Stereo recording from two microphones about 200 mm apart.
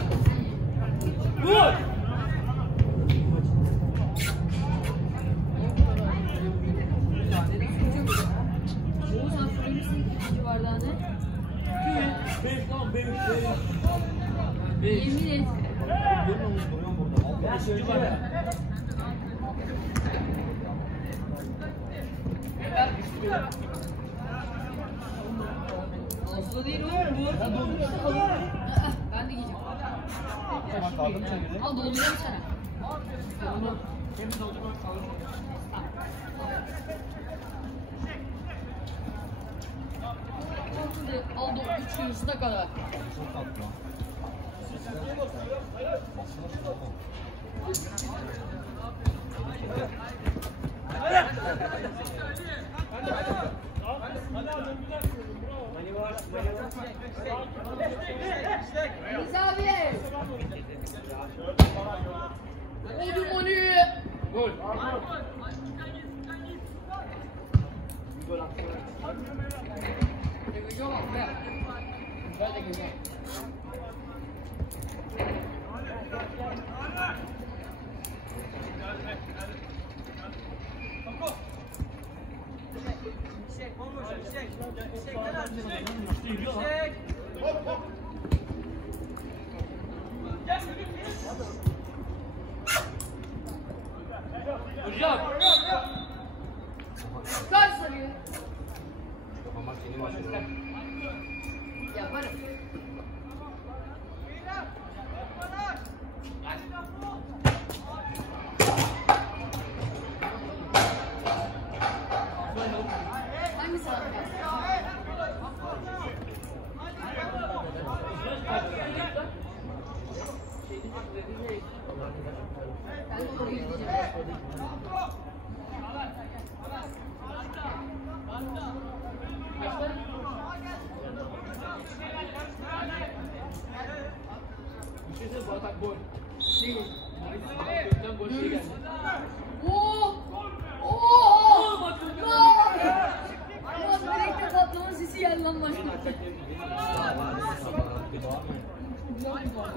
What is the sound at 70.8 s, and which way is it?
Speech, 50° left (ahead or behind).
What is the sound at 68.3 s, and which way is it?
Speech, 40° left (ahead or behind).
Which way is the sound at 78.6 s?
50° left (ahead or behind).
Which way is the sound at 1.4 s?
50° left (ahead or behind).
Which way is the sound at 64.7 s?
30° left (ahead or behind).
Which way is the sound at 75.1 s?
50° left (ahead or behind).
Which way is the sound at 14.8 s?
50° left (ahead or behind).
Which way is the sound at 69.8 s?
50° left (ahead or behind).